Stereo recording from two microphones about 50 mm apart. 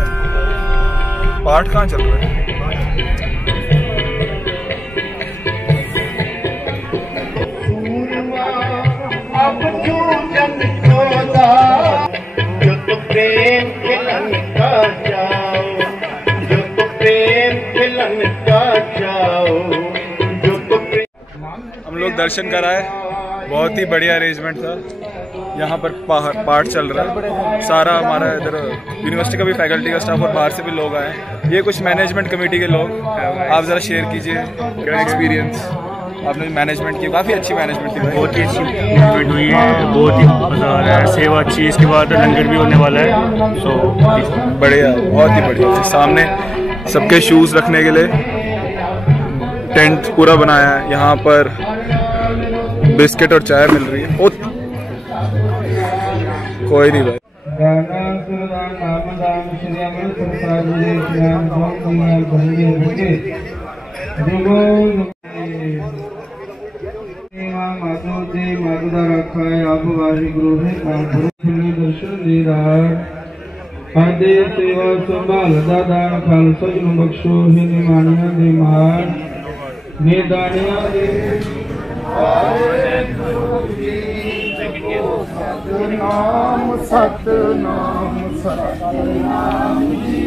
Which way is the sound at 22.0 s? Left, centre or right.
Left.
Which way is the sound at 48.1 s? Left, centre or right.
Centre.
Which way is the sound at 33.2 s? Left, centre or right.
Centre.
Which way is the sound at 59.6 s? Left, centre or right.
Centre.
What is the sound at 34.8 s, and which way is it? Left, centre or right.
Speech, centre.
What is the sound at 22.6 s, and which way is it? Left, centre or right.
Music, left.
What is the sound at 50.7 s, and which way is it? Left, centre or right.
A man's voice, centre.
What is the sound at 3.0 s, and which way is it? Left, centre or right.
Music, left.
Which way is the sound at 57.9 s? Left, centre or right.
Left.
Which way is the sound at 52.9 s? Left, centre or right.
Left.